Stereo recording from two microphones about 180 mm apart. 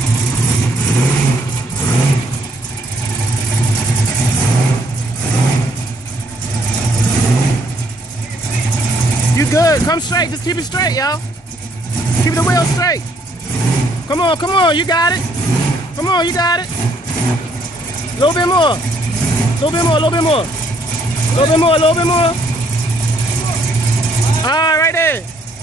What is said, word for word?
You good. Come straight. Just keep it straight, y'all. Keep the wheel straight. Come on, come on. You got it. Come on, you got it. A little bit more. A little bit more, a little bit more. A little bit more, a little bit more. All right, right there.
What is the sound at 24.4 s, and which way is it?
Speech, 20° left (ahead or behind).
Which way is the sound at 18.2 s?
25° left (ahead or behind).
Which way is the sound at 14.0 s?
25° left (ahead or behind).